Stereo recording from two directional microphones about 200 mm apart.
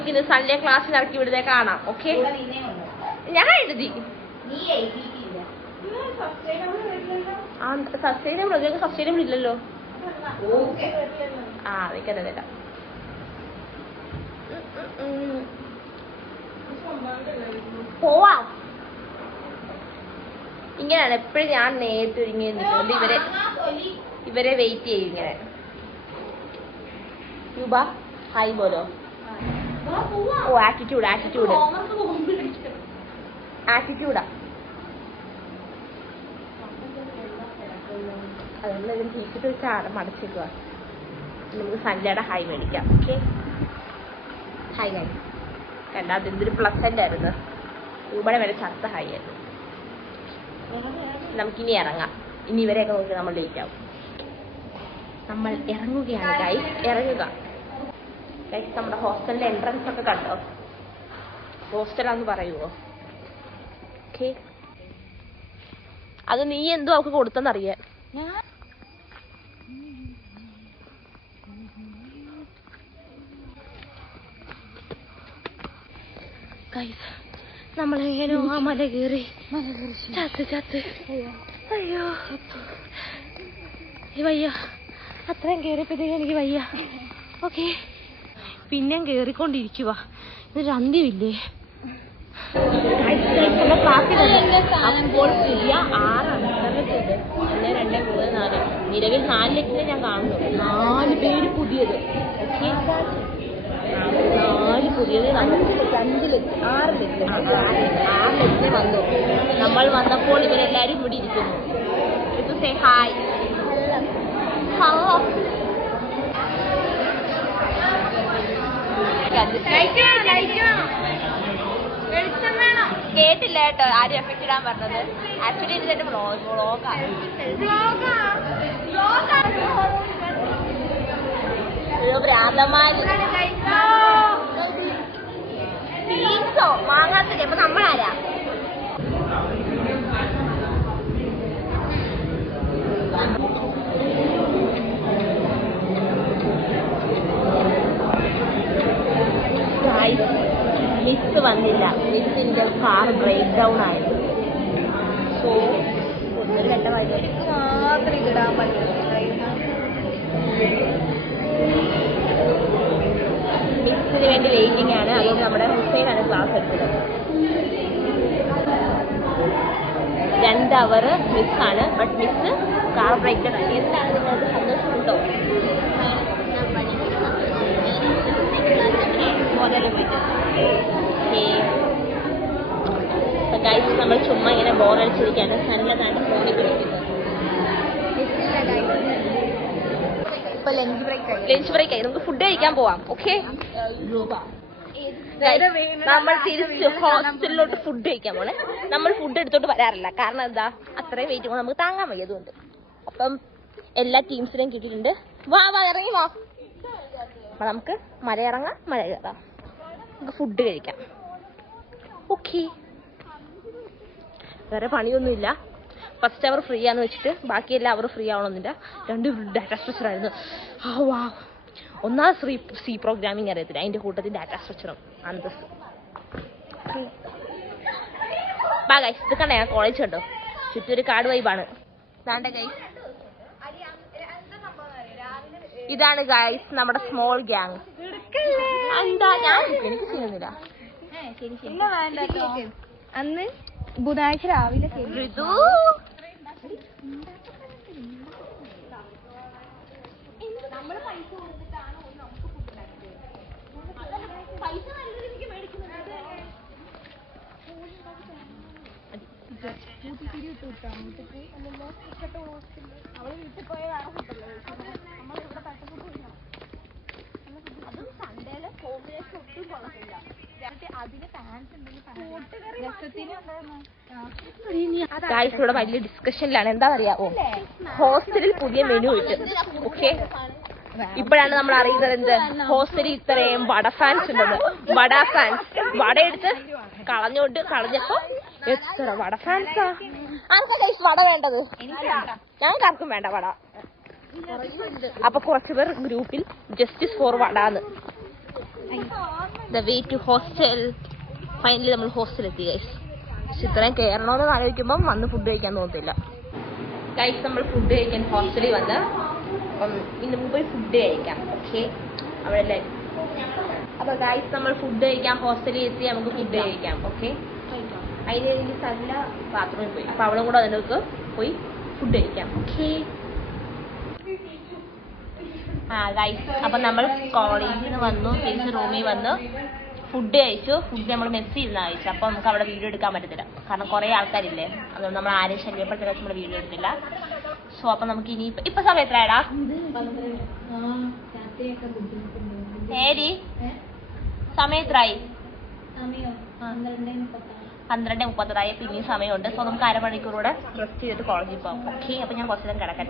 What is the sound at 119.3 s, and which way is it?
Speech, centre (ahead or behind).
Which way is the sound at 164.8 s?
10° right (ahead or behind).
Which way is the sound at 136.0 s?
35° right (ahead or behind).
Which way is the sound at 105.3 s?
10° left (ahead or behind).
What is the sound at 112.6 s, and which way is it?
A woman's voice, 5° left (ahead or behind).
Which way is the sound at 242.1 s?
25° left (ahead or behind).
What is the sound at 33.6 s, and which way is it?
A woman's voice, 10° right (ahead or behind).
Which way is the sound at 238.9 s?
30° left (ahead or behind).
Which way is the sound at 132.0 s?
20° right (ahead or behind).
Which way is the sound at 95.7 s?
Centre (ahead or behind).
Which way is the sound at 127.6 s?
Centre (ahead or behind).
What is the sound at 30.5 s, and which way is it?
A woman's voice, 10° right (ahead or behind).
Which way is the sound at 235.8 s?
15° left (ahead or behind).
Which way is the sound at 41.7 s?
10° right (ahead or behind).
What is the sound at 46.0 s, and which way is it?
A woman's voice, 5° right (ahead or behind).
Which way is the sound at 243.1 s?
5° left (ahead or behind).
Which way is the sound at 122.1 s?
Centre (ahead or behind).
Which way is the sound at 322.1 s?
5° right (ahead or behind).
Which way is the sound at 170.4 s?
Centre (ahead or behind).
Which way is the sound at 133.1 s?
Centre (ahead or behind).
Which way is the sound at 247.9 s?
Centre (ahead or behind).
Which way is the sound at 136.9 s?
10° right (ahead or behind).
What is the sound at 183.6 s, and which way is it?
A woman's voice, centre (ahead or behind).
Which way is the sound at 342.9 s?
5° right (ahead or behind).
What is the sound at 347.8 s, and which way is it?
A woman's voice, 5° right (ahead or behind).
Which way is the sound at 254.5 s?
Centre (ahead or behind).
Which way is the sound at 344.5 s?
Centre (ahead or behind).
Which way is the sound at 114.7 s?
Centre (ahead or behind).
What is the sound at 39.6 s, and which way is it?
A woman's voice, 10° right (ahead or behind).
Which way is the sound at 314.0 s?
10° right (ahead or behind).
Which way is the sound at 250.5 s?
Centre (ahead or behind).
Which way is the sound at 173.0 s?
Centre (ahead or behind).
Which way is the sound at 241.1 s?
Centre (ahead or behind).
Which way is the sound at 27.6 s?
10° right (ahead or behind).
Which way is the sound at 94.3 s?
20° left (ahead or behind).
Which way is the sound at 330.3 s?
5° right (ahead or behind).